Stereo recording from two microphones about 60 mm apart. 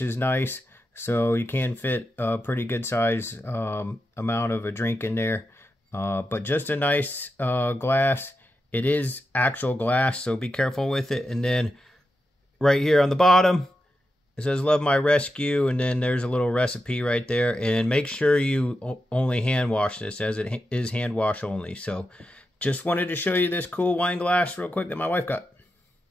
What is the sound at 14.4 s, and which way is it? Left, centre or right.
Speech, centre.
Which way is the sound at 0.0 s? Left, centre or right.
Left.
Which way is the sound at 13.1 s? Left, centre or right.
Centre.